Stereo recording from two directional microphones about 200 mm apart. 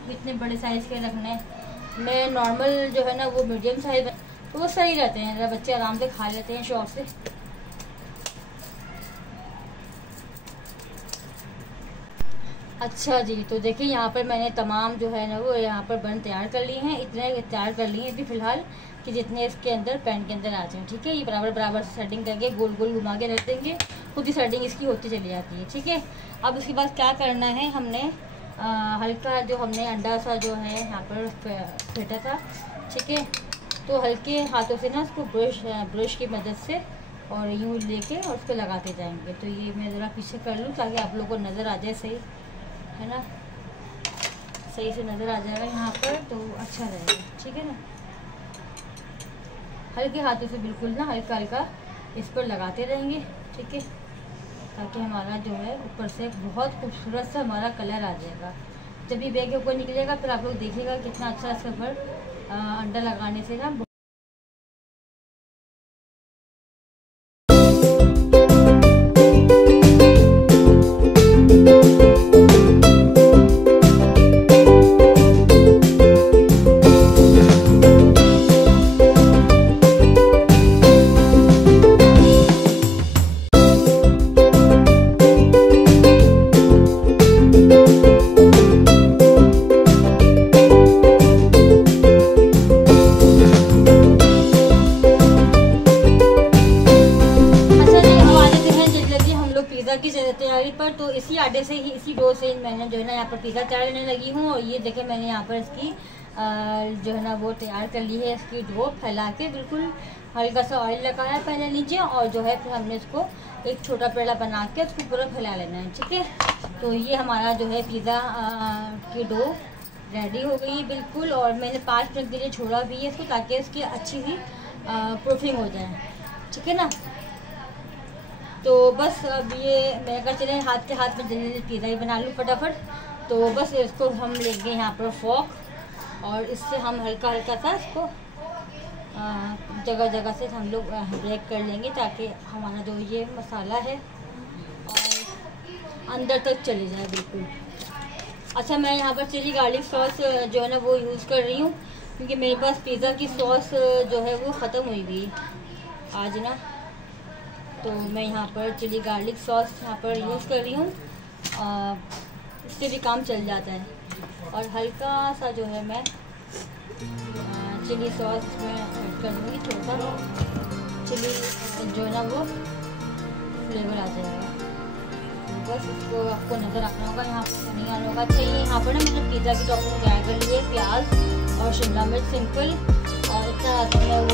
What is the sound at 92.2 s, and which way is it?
Music, centre (ahead or behind).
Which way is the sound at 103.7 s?
20° right (ahead or behind).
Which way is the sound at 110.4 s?
15° right (ahead or behind).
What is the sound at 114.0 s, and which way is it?
A woman's voice, 20° right (ahead or behind).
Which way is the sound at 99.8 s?
20° right (ahead or behind).